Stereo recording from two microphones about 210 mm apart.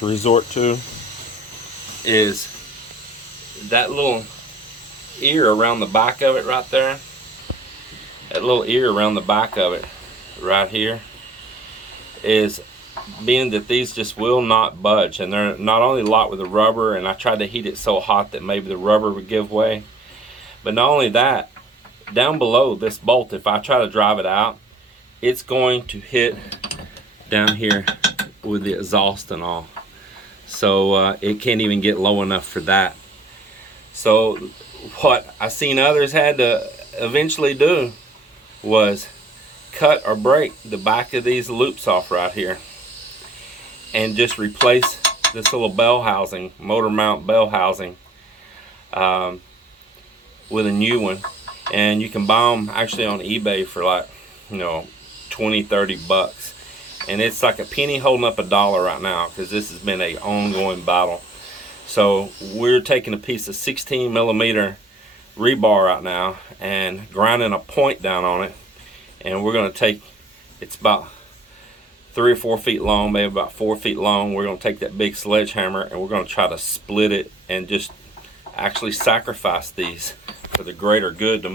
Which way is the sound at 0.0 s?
30° left (ahead or behind).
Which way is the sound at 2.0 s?
15° left (ahead or behind).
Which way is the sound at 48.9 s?
Centre (ahead or behind).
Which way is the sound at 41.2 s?
Centre (ahead or behind).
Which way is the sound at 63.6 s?
Centre (ahead or behind).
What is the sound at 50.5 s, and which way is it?
Speech, centre (ahead or behind).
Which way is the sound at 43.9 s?
Centre (ahead or behind).